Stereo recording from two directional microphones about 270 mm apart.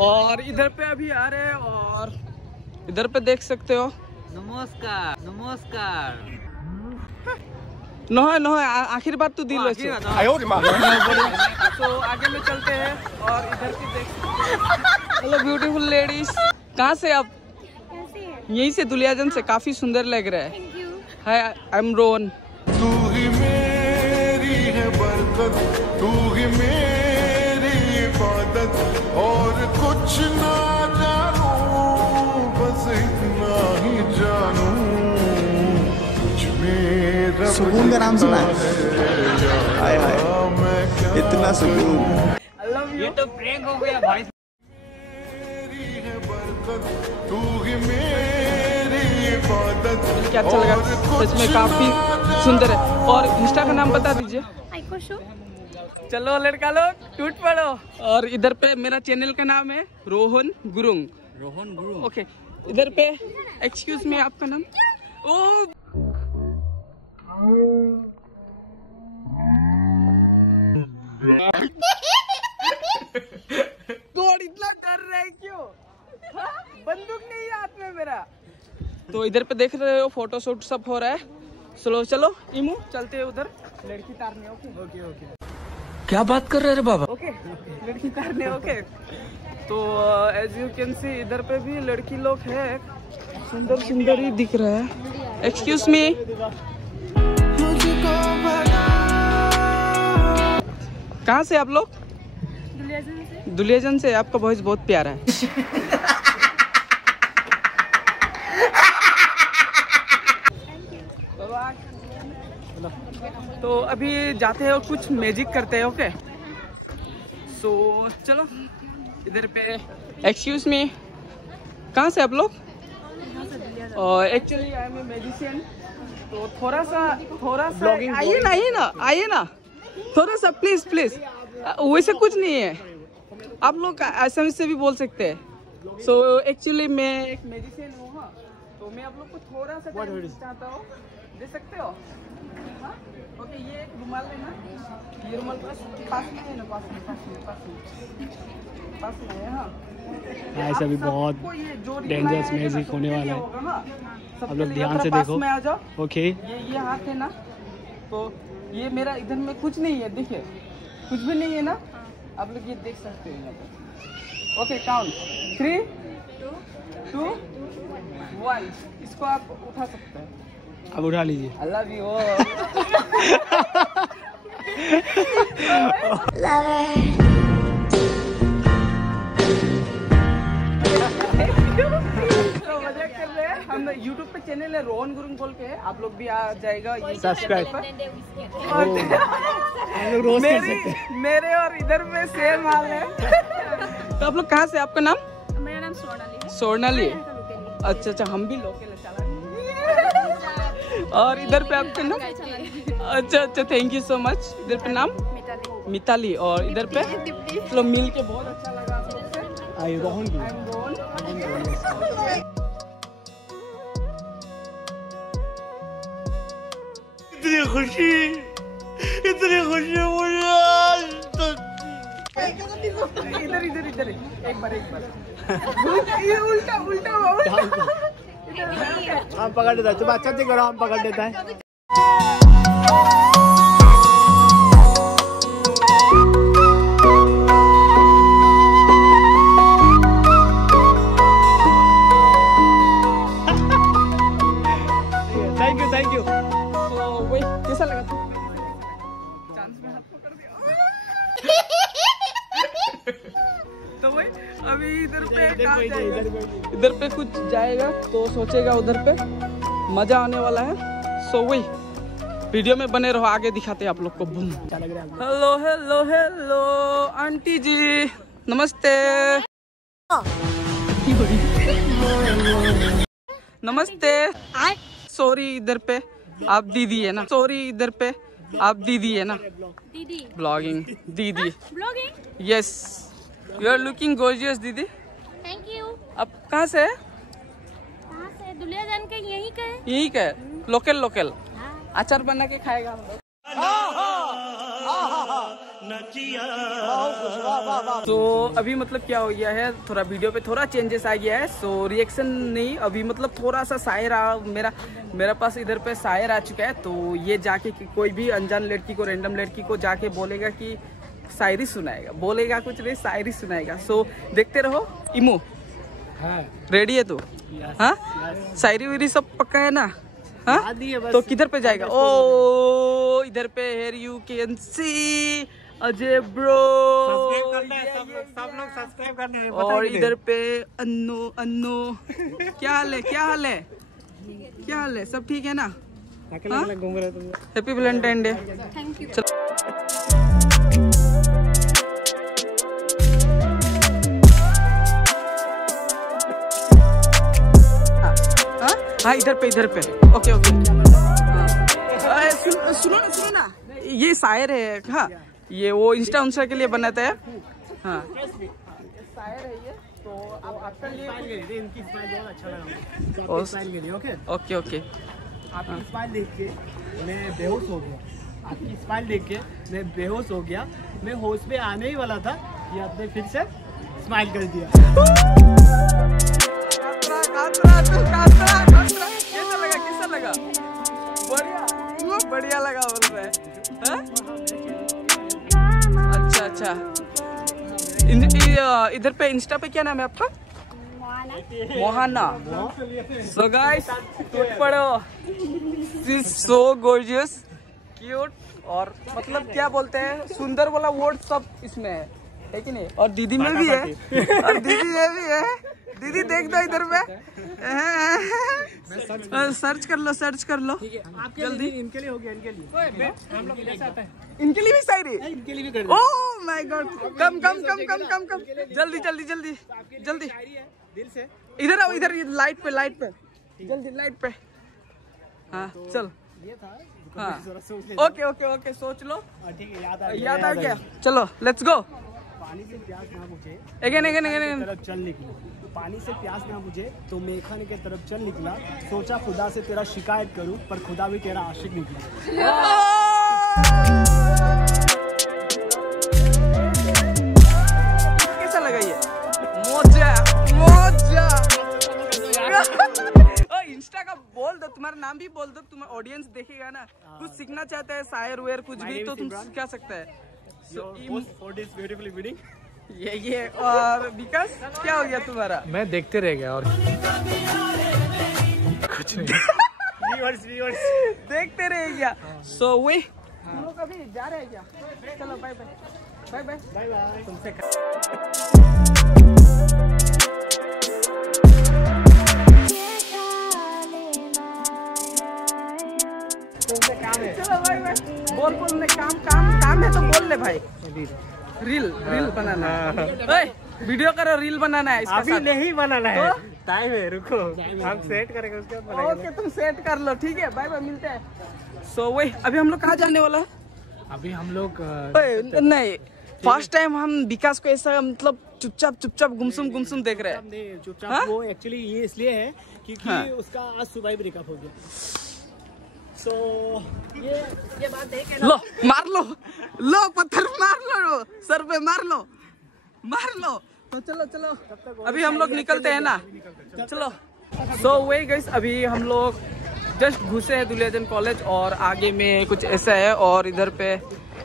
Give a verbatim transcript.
और इधर पे अभी आ रहे हैं और इधर पे देख सकते हो। नमस्कार नमस्कार নহয় নহয় आखिर बात तो दिल वैसे तो आगे में चलते हैं और इधर की देख हेलो ब्यूटीफुल लेडीज। कहाँ से आप? यहीं से दुलियाजन से। काफी सुंदर लग रहा है। हाय आई एम रोहन। तू ही मेरी है बरकत, तू ही मेरी इबादत, और कुछ ना जानू बस इतना ही जानू सुकून का नाम सुना है। हाय हाय इतना सुकून। ये तो प्रैंक हो गया भाई। मेरी है बरकत, तू ही मेरी इबादत। क्या अच्छा लगा सच में, काफी सुंदर है। और इंस्टा का नाम बता दीजिए। चलो लड़का लोग टूट पड़ो। और इधर पे मेरा चैनल का नाम है रोहन गुरुंग। रोहन गुरुंग ओके। इधर पे एक्सक्यूज मी आपका नाम? ओ तो इतना डर रहे क्यों? बंदूक नहीं है हाथ में मेरा। तो इधर पे देख रहे हो फोटो शूट सब हो रहा है। चलो चलो इमू चलते हैं उधर लड़की तारने। ओके ओके ओके क्या बात कर रहे रे बाबा? ओके लड़की तारने। ओके तो एज यू कैन सी इधर पे भी लड़की लोग है। सुंदर सुंदर ही दिख रहा है। एक्सक्यूज मी कहाँ से आप लोग? दुलियाजन से। दुलियाजन से। आपका वॉइस बहुत प्यारा है। तो अभी जाते हैं और कुछ मैजिक करते हैं। ओके सो चलो इधर पे एक्सक्यूज मी कहाँ से आप लोग? Actually I M A magician. तो थोड़ा सा थोड़ा सा आइए ना आइए ना आइए ना थोड़ा सा प्लीज प्लीज। वैसे कुछ नहीं है, आप लोग एसएमएस से भी बोल सकते हैं। सो एक्चुअली मैं एक मैजिशियन हूँ। हाँ तो मैं आप लोग को थोड़ा सा चाहता हूँ, दे सकते हो? हाँ ओके ये एक रुमाल लेना। ये रुमाल पास पास में है ना? पास में पास में पास में पास में है। हाँ ऐसा भी बहुत डेंजरस मैजिक होने वाला है। आप लोग ध्यान से देखो। में आ जाओ। ओके ये ये हाथ है ना, तो ये मेरा इधर में कुछ नहीं है। देखिए कुछ भी नहीं है ना। आप लोग ये देख सकते हैं यहाँ पर। Okay count three to one. इसको आप उठा सकते हैं। अब उठा लीजिए। I love you. हम यूट्यूब पे चैनल है रोहन गुरुंग बोल के, आप लोग भी आ जाएगा सब्सक्राइब पर। मेरे, मेरे और इधर में सेम हाल है। तो आप लोग कहाँ से? आपका नाम? मेरा नाम स्वर्णाली है। स्वर्णाली अच्छा अच्छा हम भी लोकल है। और इधर पे आपका नाम? अच्छा अच्छा थैंक यू सो मच। इधर पे नाम? मिताली। मिताली। और इधर पे? चलो मिल के बहुत अच्छा लगा आप लोग से। आई रोहन इतनी खुशी इतनी खुशी मुझे आज तक। इधर इधर इधर एक बार एक बार ये उल्टा उल्टा हम पकड़ देता है। तुम अच्छा से करो, हम पकड़ देता है। Thank you thank you. कैसा लगा? चांस में हाथ पकड़ दिया। तो वही अभी इधर पे इधर पे कुछ जाएगा तो सोचेगा उधर पे मजा आने वाला है। सो वही वीडियो में बने रहो, आगे दिखाते हैं आप लोग को। Boom hello hello hello aunty जी नमस्ते। नमस्ते। सॉरी इधर पे आप दीदी है ना? सॉरी इधर पे आप दीदी है ना? दीदी ब्लॉगिंग दीदी blogging yes. You are looking gorgeous, दीदी. Thank you. आप कहाँ से है? कहाँ से? दुलियाजान का यहीं का है. यहीं का है. Local local. अचार बना के खाएगा हम लोग. तो अभी मतलब क्या हो गया है, थोड़ा वीडियो पे थोड़ा चेंजेस आ गया है. सो रिएक्शन नहीं, अभी मतलब थोड़ा सा शायर आ, मेरा मेरा पास इधर पे शायर आ चुका है. तो ये जाके कोई भी अनजान लड़की को, रैंडम लड़की को जाके बोलेगा कि शायरी सुनाएगा, बोलेगा कुछ नहीं, शायरी सुनाएगा. सो देखते रहो. इमो हाँ रेडी है तू? हाँ शायरी वायरी सब पक्का है ना? हाँ तो किधर पे जाएगा? ओ इधर पे hair you can see Ajay bro. Subscribe करना है सब लोग, सब लोग सब्सक्राइब करना है. और इधर पे अन्नू अन्नू क्या हाल है? क्या हाल है? क्या हाल है? सब ठीक है ना? Happy Valentine day. Thank you. हाँ इधर पे इधर पे. Okay okay. सुनो सुनो सुनो ना, ये शायर है. हाँ ये वो इंस्टा उंस्टा के लिए बनाता है. हाँ शायर है ये. तो आप आपका लिए इनकी स्माइल बहुत अच्छा लगा. तो स्माइल के लिए ओके ओके ओके. आपकी स्माइल देख के मैं बेहोश हो गया. आपकी स्माइल देख के मैं बेहोश हो गया. मैं होश में आने ही वाला था कि आपने फिर से स्माइल कर दिया. कैसा लगा? कैसा लगा? बढ़िया. बहुत बढ़िया लगा बोल रहा है. अच्छा अच्छा. इधर पे इंस्टा पे क्या नाम है आपका? मोहाना. सो गाइस टूट पड़ो. She is so gorgeous, cute. और मतलब क्या बोलते हैं, सुंदर वाला वर्ड सब इसमें है, है कि नहीं? और दीदी में भी है. और दीदी ये भी है. दीदी देख दो इधर पे. सर्च कर लो, सर्च कर लो जल्दी. इनके लिए हो गया. इनके लिए हम लोग ले आते हैं. इनके लिए भी शायरी. इनके लिए भी कर. Oh my God. कम कम कम कम कम कम जल्दी जल्दी जल्दी जल्दी. दिल से इधर आओ. इधर लाइट पे, लाइट पे जल्दी, लाइट पे. हाँ चल. ये था. हाँ ओके ओके ओके. सोच लो. ठीक है. याद आ गया. याद आ गया. चलो लेट्स गो. पानी से प्यास ना बुझे अगेन अगेन अगेन तरफ चल निकला. पानी से प्यास ना बुझे तो मैं खाने के तरफ चल निकला. सोचा खुदा से तेरा शिकायत करूं, पर खुदा भी तेरा आशिक निकला. कैसा लगा ये? मौजा मौजा. इंस्टा का बोल दो, तुम्हारा नाम भी बोल दो. तुम्हारा ऑडियंस देखेगा ना, कुछ सीखना चाहता है शायर वेयर कुछ भी तो तुम सिखा सकते हैं. So, ये ये और विकास क्या हो गया तुम्हारा? मैं देखते रह गया और कुछ नहीं. viewers, viewers. देखते रह गया. सो वे तुम लोग अभी जा रहे हैं क्या? चलो bye bye bye bye bye bye. तुमसे तुमसे काम है. चलो बाय बाय. बोल बोल ने काम काम काम है तो बोल ले भाई. रील रील बनाना है. वीडियो करो. रील बनाना है. अभी नहीं बनाना है. टाइम है, रुको हम सेट करेंगे उसके बाद. ओके तुम सेट कर लो. ठीक है बाय बाय. मिलते हैं. सो वही अभी हम लोग कहाँ जाने वाला है? अभी हम लोग नहीं फर्स्ट टाइम हम विकास को ऐसा मतलब चुपचाप चुपचाप गुमसुम गुमसुम देख रहे हैं. चुपचाप वो एक्चुअली ये इसलिए है क्योंकि उसका आज सुबह ब्रेकअप हो गया. सो so, ये ये बात है कि लो मार लो. लो पत्थर मार लो. सर पे मार लो मार लो. तो चलो चलो अभी हम लोग निकलते हैं ना. चलो. सो वे गाइस अभी हम लोग जस्ट घुसे हैं दुलियाजान कॉलेज और आगे में कुछ ऐसा है. और इधर पे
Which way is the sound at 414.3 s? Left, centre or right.
Centre.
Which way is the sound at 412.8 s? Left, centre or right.
Left.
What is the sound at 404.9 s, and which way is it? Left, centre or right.
Speech, centre.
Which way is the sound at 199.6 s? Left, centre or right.
Centre.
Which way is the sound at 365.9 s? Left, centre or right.
Centre.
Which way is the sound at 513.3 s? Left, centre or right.
Left.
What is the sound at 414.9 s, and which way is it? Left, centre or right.
Speech, centre.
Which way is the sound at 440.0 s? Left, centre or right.
Centre.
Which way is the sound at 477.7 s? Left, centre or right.
Centre.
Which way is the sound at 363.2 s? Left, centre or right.
Centre.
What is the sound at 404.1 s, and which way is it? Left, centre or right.
Speech, centre.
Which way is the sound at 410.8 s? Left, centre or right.
Centre.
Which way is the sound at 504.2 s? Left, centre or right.
Centre.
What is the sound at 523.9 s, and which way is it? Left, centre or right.
Speech, centre.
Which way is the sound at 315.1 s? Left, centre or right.
Left.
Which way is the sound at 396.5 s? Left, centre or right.
Centre.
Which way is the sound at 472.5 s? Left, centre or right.
Left.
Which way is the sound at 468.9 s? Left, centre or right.
Centre.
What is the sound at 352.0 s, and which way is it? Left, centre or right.
Music, centre.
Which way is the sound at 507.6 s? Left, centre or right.
Centre.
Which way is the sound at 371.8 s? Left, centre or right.
Centre.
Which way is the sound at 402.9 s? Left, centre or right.
Left.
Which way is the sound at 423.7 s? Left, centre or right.
Centre.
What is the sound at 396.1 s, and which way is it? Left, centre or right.
Speech, left.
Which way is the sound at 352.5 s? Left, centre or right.
Centre.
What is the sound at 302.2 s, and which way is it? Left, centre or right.
Speech, centre.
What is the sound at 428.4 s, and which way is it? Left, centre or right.
Speech, left.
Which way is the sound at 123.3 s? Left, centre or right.
Centre.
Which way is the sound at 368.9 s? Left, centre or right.
Centre.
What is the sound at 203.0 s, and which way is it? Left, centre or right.
Speech, centre.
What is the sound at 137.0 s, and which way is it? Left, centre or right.
Speech, centre.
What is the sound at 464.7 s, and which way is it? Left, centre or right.
Speech, centre.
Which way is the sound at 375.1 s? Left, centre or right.
Centre.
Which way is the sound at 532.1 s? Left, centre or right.
Left.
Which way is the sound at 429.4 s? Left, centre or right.
Left.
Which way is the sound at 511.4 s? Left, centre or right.
Centre.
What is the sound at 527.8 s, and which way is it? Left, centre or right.
Speech, centre.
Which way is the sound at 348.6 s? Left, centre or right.
Centre.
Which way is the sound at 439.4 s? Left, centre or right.
Left.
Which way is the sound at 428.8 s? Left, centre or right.
Centre.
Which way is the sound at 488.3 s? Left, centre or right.
Centre.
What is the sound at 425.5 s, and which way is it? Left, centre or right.
Speech, centre.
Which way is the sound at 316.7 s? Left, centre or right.
Centre.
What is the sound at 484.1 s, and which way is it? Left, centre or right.
Music, centre.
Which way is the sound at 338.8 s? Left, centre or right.
Centre.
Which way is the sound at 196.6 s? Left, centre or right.
Centre.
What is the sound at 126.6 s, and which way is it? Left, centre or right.
Speech, centre.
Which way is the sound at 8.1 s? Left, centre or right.
Centre.